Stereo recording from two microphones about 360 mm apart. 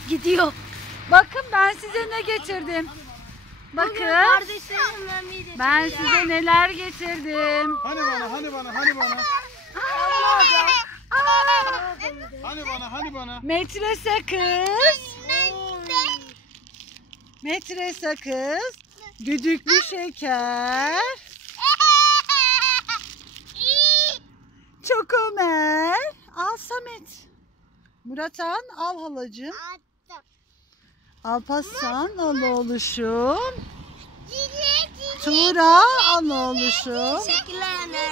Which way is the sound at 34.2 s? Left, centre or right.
Right.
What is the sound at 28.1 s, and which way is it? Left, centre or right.
Speech, centre.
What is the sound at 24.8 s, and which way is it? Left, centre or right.
Speech, centre.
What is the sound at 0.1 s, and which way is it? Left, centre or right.
A child's voice, centre.